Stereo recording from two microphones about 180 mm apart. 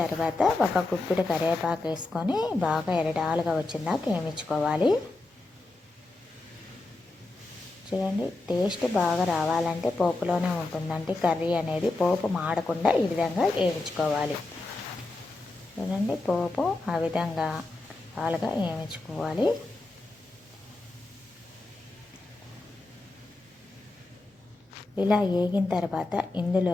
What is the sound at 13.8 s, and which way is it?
Speech, centre (ahead or behind).